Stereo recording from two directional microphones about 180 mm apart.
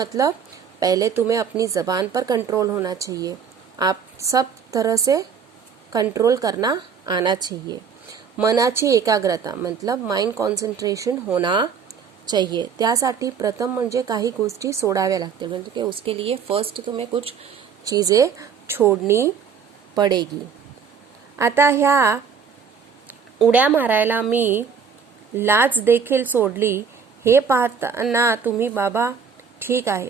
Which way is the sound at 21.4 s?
15° right (ahead or behind).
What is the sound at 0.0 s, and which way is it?
Speech, 20° right (ahead or behind).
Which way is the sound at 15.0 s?
20° right (ahead or behind).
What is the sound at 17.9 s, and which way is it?
A woman's voice, 20° right (ahead or behind).